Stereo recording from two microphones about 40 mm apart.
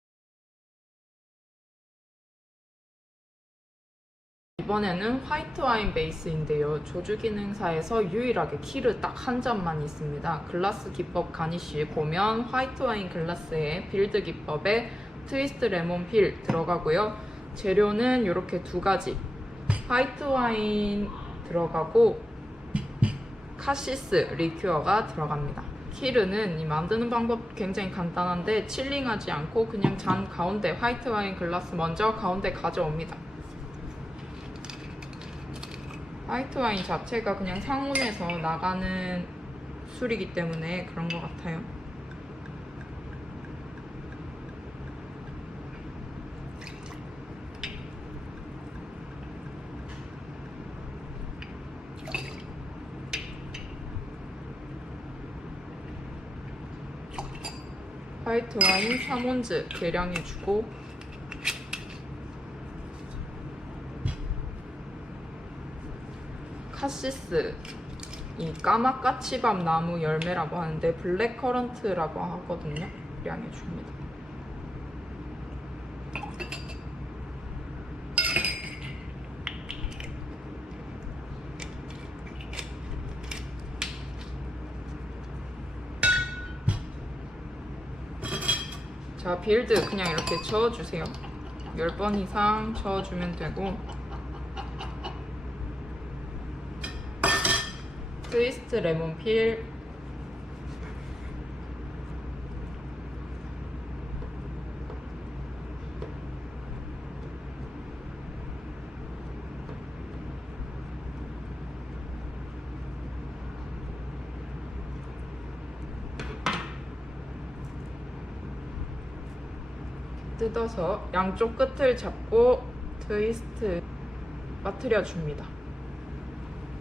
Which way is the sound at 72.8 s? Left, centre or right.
Right.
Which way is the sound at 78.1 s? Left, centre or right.
Right.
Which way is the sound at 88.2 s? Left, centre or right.
Right.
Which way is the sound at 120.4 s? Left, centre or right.
Centre.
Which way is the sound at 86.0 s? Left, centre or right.
Right.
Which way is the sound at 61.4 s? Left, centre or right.
Right.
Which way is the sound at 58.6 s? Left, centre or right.
Right.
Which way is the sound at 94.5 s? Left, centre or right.
Right.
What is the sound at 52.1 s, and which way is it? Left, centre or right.
Drip, right.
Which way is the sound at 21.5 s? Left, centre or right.
Right.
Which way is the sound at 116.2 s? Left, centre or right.
Centre.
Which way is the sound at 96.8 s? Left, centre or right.
Right.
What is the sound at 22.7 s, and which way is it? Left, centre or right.
Music, right.